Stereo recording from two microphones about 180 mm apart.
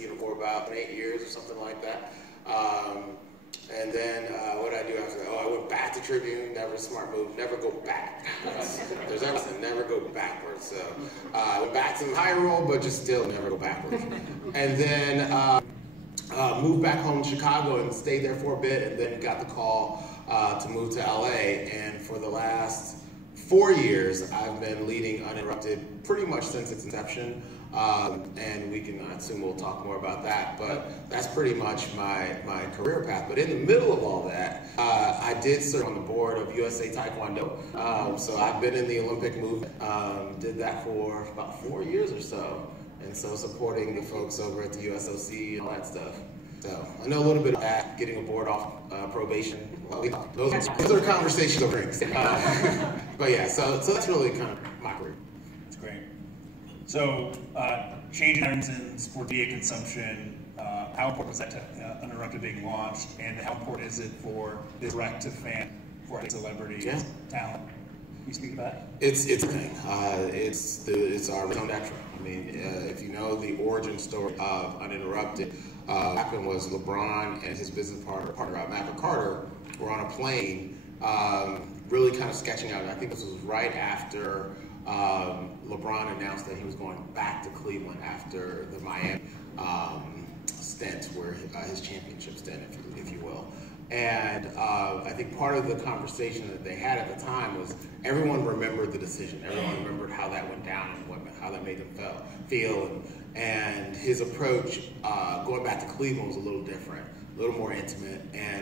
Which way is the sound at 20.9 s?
60° left (ahead or behind).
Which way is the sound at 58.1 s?
60° left (ahead or behind).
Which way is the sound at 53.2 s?
60° left (ahead or behind).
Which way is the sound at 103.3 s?
60° left (ahead or behind).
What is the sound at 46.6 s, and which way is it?
A man's voice, 60° left (ahead or behind).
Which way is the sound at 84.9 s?
60° left (ahead or behind).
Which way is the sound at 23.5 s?
60° left (ahead or behind).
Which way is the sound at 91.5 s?
60° left (ahead or behind).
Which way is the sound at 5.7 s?
60° left (ahead or behind).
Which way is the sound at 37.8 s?
60° left (ahead or behind).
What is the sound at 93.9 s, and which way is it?
A man's voice, 60° left (ahead or behind).